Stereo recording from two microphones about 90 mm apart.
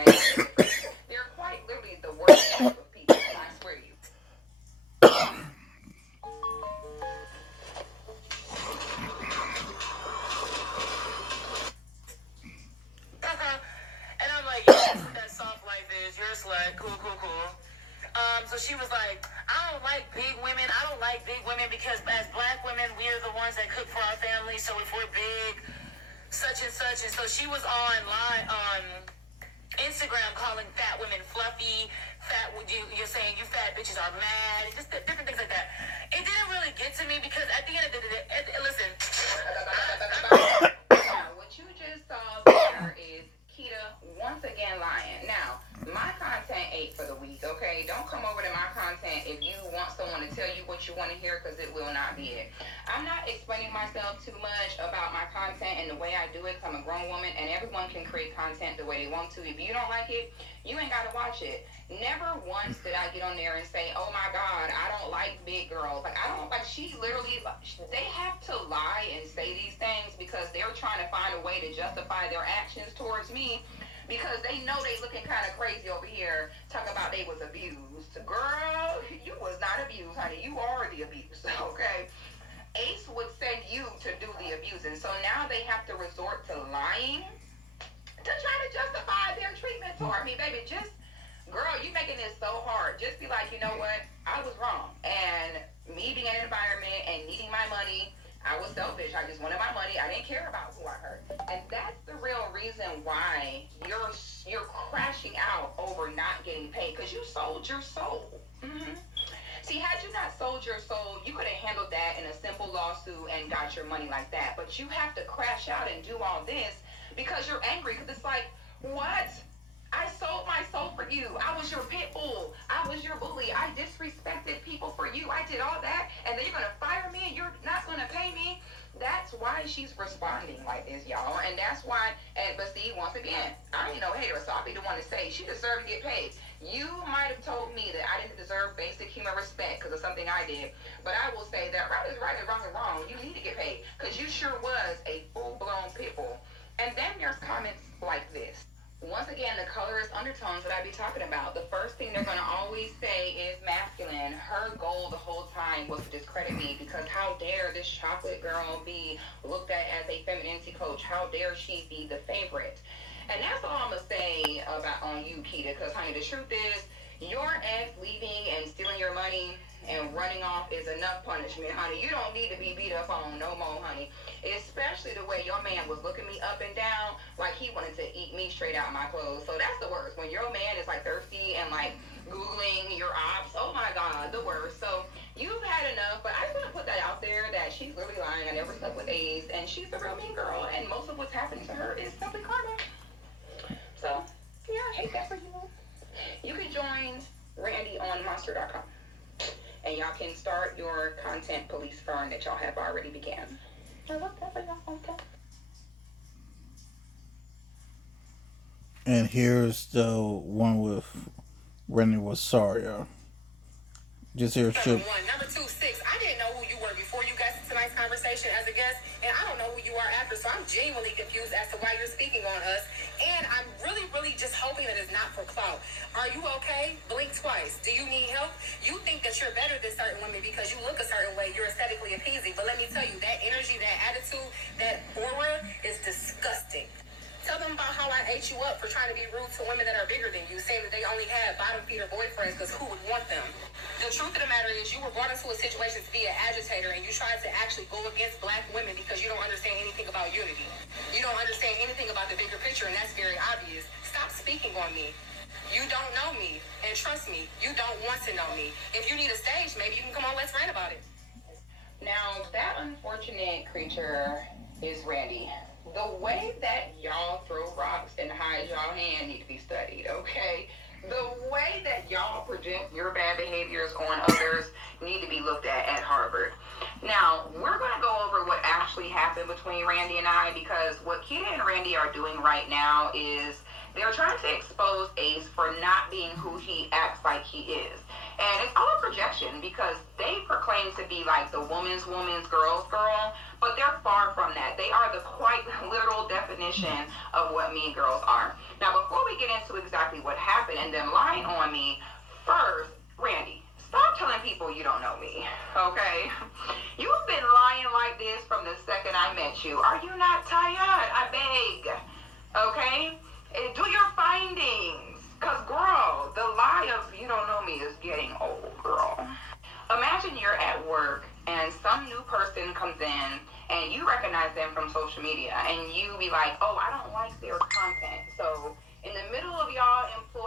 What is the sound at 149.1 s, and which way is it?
Speech, 50° left (ahead or behind).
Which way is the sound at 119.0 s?
45° left (ahead or behind).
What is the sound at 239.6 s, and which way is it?
A woman's voice, 45° left (ahead or behind).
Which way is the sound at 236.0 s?
50° left (ahead or behind).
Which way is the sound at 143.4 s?
55° left (ahead or behind).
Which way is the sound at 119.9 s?
45° left (ahead or behind).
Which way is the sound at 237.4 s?
45° left (ahead or behind).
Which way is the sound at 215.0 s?
45° left (ahead or behind).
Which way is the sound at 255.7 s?
50° left (ahead or behind).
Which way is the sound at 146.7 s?
55° left (ahead or behind).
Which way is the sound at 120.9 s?
45° left (ahead or behind).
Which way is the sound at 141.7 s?
55° left (ahead or behind).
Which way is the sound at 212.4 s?
5° left (ahead or behind).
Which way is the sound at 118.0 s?
45° left (ahead or behind).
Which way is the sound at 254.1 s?
50° left (ahead or behind).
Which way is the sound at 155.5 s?
50° left (ahead or behind).